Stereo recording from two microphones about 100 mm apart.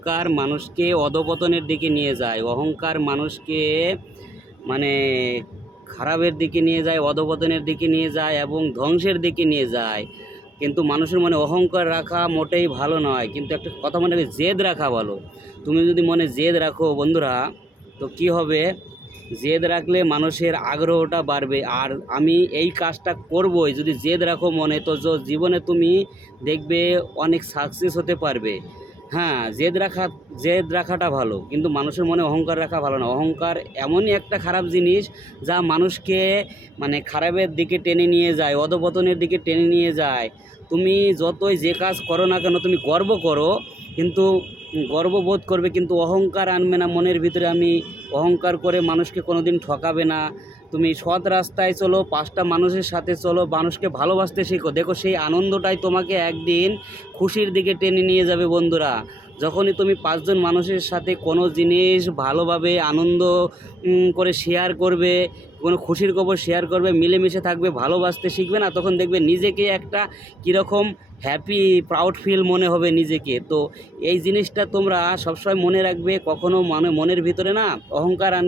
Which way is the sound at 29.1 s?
25° right (ahead or behind).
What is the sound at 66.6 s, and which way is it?
Speech, 35° right (ahead or behind).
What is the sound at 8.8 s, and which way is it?
Speech, 15° right (ahead or behind).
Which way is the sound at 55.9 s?
30° right (ahead or behind).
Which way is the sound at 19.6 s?
30° right (ahead or behind).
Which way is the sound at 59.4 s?
25° right (ahead or behind).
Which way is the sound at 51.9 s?
40° right (ahead or behind).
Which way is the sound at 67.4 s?
40° right (ahead or behind).